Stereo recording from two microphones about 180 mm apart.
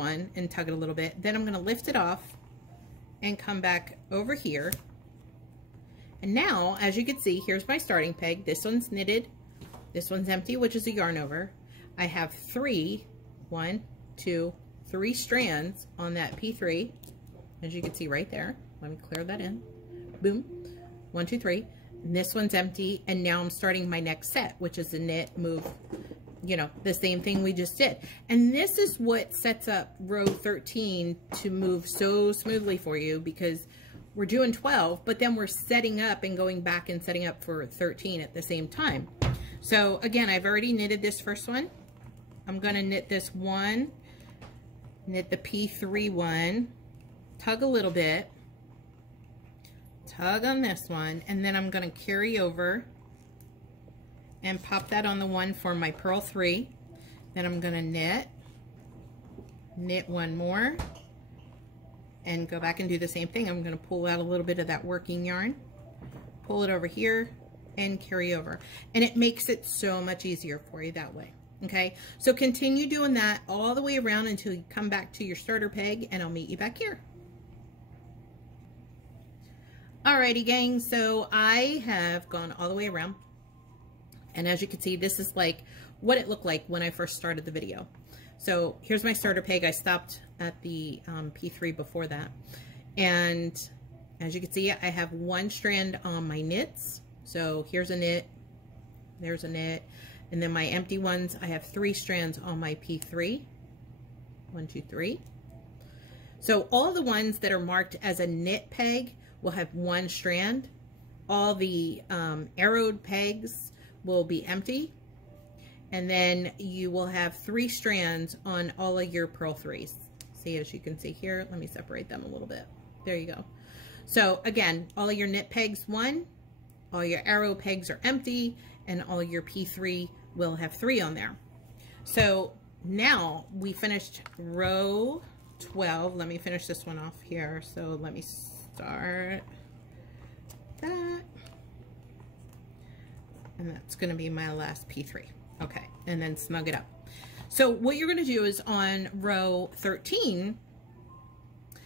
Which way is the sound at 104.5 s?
55° left (ahead or behind).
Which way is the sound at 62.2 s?
65° left (ahead or behind).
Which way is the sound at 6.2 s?
60° left (ahead or behind).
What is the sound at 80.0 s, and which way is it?
A woman's voice, 60° left (ahead or behind).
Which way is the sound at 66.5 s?
65° left (ahead or behind).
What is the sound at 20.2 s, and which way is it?
Music, 55° left (ahead or behind).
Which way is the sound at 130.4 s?
60° left (ahead or behind).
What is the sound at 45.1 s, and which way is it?
Speech, 60° left (ahead or behind).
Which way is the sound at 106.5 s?
55° left (ahead or behind).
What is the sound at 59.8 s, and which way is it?
Speech, 65° left (ahead or behind).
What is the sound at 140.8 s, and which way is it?
Speech, 65° left (ahead or behind).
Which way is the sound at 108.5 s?
55° left (ahead or behind).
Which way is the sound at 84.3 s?
55° left (ahead or behind).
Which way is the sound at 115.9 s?
55° left (ahead or behind).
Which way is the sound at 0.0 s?
60° left (ahead or behind).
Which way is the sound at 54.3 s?
65° left (ahead or behind).